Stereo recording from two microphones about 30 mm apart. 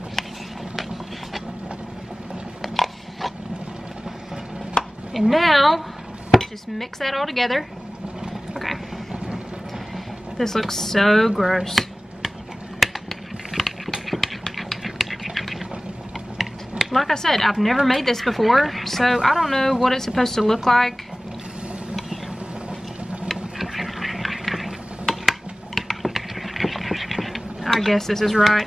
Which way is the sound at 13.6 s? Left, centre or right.
Centre.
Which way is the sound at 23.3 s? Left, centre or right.
Centre.